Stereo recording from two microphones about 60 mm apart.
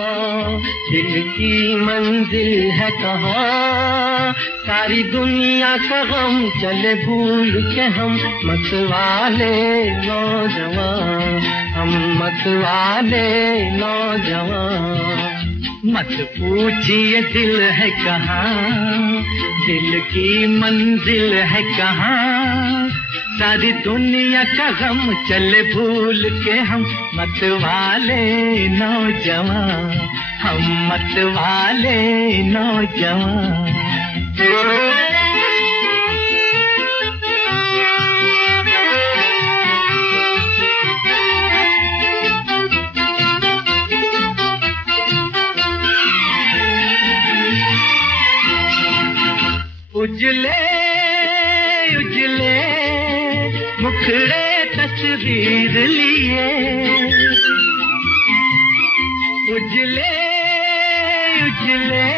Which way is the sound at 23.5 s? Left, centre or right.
Left.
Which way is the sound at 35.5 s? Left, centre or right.
Centre.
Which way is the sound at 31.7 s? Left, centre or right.
Left.